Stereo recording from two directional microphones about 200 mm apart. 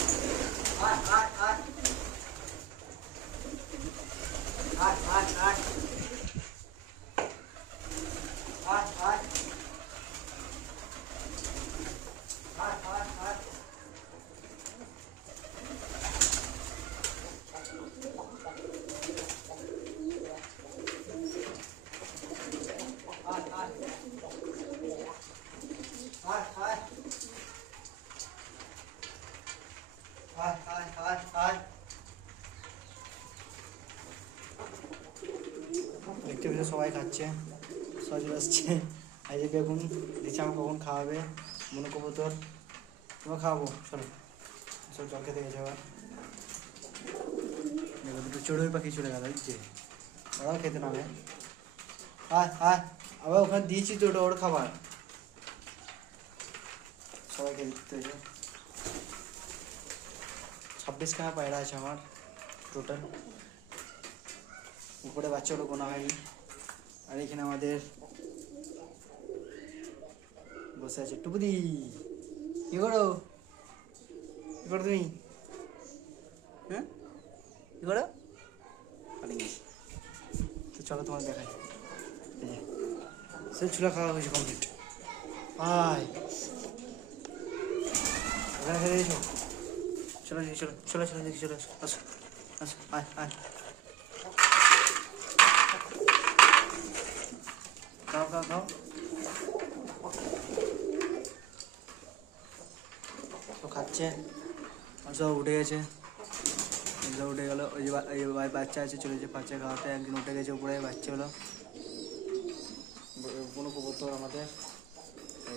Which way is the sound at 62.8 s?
20° right (ahead or behind).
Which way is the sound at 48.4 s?
5° right (ahead or behind).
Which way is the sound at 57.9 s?
10° right (ahead or behind).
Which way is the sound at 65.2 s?
10° right (ahead or behind).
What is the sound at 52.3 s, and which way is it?
A man's voice, 10° right (ahead or behind).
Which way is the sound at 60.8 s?
10° right (ahead or behind).